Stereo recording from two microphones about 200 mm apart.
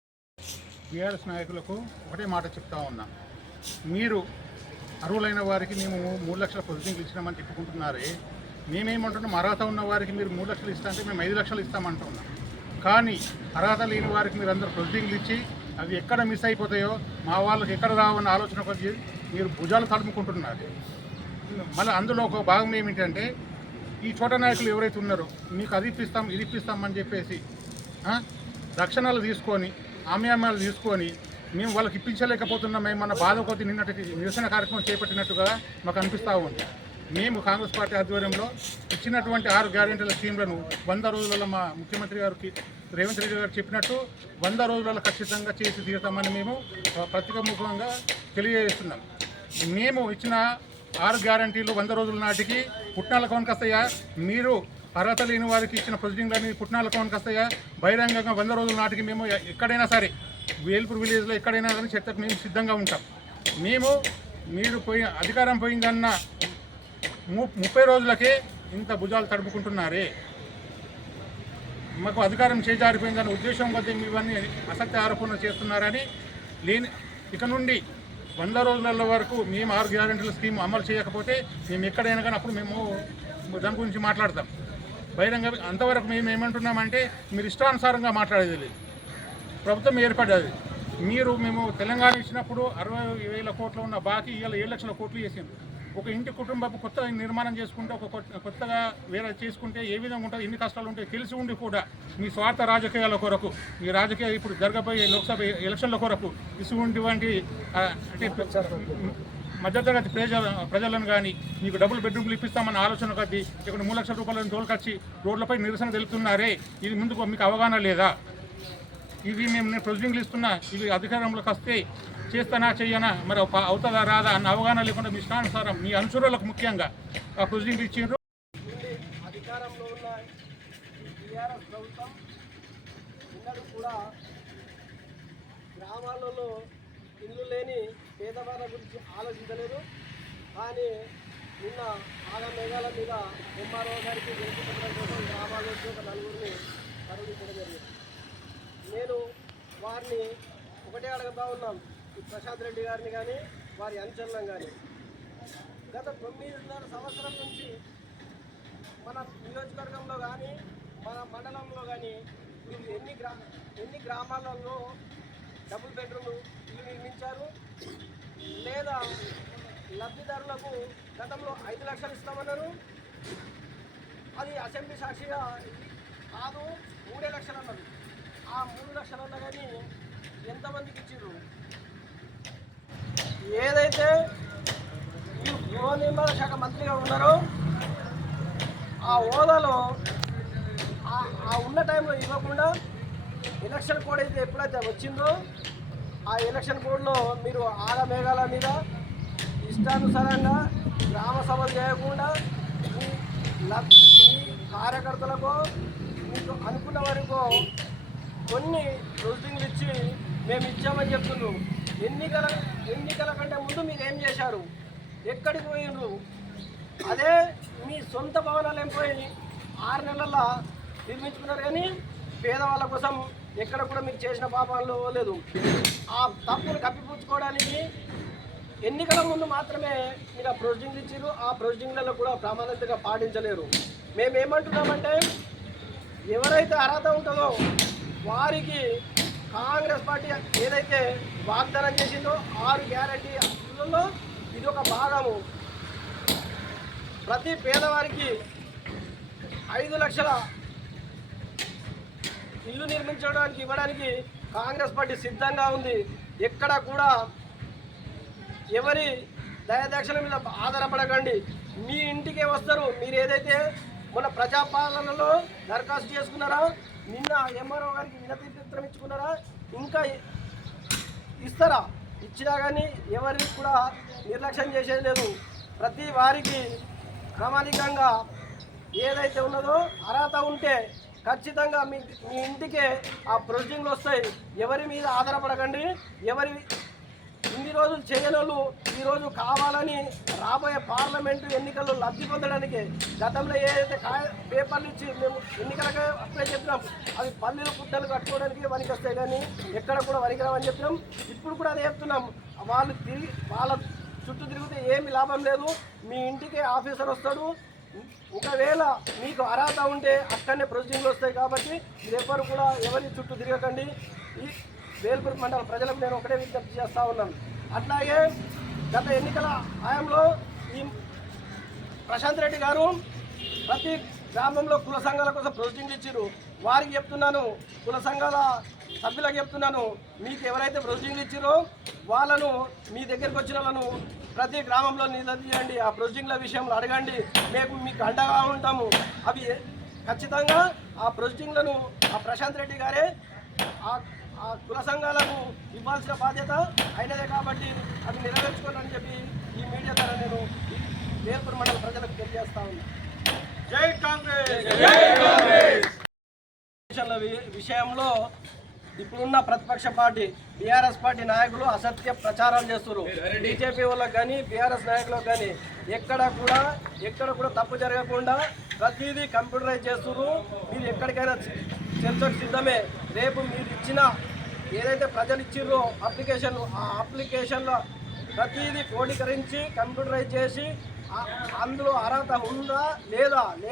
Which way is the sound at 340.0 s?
5° left (ahead or behind).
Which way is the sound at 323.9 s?
10° left (ahead or behind).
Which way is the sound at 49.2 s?
40° left (ahead or behind).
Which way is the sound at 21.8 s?
Centre (ahead or behind).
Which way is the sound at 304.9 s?
5° left (ahead or behind).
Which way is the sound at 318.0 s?
5° left (ahead or behind).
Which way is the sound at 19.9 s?
Centre (ahead or behind).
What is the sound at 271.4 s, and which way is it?
Speech, 5° left (ahead or behind).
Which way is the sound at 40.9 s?
Centre (ahead or behind).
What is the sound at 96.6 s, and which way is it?
A man's voice, centre (ahead or behind).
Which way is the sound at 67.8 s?
Centre (ahead or behind).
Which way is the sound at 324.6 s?
5° left (ahead or behind).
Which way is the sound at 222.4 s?
5° left (ahead or behind).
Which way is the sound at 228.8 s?
5° left (ahead or behind).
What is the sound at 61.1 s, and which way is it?
Speech, centre (ahead or behind).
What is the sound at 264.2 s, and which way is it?
Speech, 5° left (ahead or behind).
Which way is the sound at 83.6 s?
Centre (ahead or behind).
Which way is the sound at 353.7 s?
10° left (ahead or behind).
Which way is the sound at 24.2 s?
Centre (ahead or behind).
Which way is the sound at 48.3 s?
Centre (ahead or behind).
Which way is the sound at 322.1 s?
5° left (ahead or behind).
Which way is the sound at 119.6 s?
Centre (ahead or behind).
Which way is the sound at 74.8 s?
Centre (ahead or behind).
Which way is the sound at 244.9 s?
5° left (ahead or behind).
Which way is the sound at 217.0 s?
10° left (ahead or behind).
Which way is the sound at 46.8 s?
40° left (ahead or behind).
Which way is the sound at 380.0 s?
5° left (ahead or behind).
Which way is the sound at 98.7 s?
Centre (ahead or behind).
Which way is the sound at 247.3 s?
5° left (ahead or behind).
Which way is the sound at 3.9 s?
Centre (ahead or behind).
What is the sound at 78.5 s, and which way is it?
Speech, centre (ahead or behind).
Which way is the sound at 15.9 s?
Centre (ahead or behind).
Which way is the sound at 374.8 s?
10° left (ahead or behind).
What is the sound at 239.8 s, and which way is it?
Speech, 10° left (ahead or behind).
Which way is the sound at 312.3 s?
5° left (ahead or behind).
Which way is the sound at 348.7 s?
10° left (ahead or behind).